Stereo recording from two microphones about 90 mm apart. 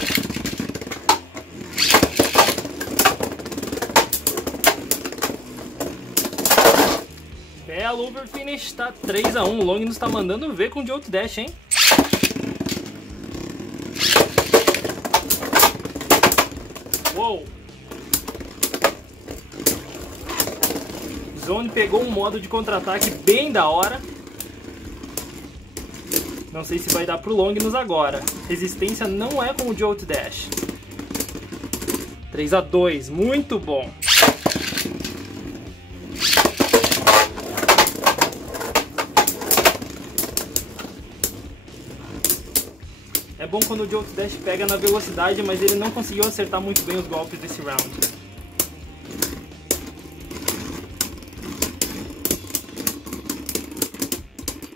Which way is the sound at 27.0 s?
20° right (ahead or behind).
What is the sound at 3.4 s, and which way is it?
Music, 5° left (ahead or behind).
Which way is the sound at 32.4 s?
10° right (ahead or behind).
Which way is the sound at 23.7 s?
10° right (ahead or behind).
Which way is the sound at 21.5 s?
35° right (ahead or behind).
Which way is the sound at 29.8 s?
25° right (ahead or behind).